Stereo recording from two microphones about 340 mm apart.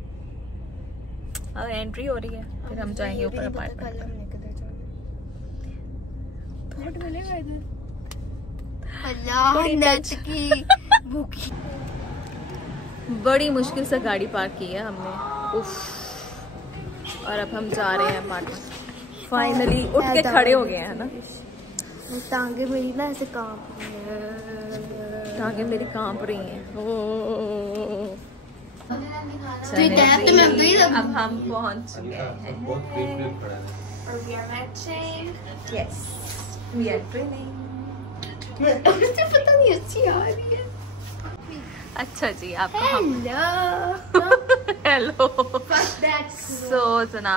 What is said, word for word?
अब एंट्री हो रही है, फिर हम जाएंगे ऊपर अपार्टमेंट। फूड मिलेगा इधर? अल्लाह नच की भूखी। बड़ी मुश्किल से गाड़ी पार्क की है हमने, उफ। और अब हम जा रहे हैं अपार्टमेंट। फाइनली उठ के खड़े हो गए हैं ना। टांगे मेरी ना ऐसे कांप टांगे मेरी कांप रही हैं। अब हम पहुंच चुके हैं। Yes we are training. मुझे पता नहीं अच्छी आ रही है। अच्छा जी, आपको हेलो हेलो सो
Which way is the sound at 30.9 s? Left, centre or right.
Centre.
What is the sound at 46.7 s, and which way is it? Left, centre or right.
A woman's voice, centre.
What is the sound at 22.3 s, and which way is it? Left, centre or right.
A woman's voice, centre.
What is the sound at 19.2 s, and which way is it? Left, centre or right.
A woman's voice, centre.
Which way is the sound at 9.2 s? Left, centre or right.
Centre.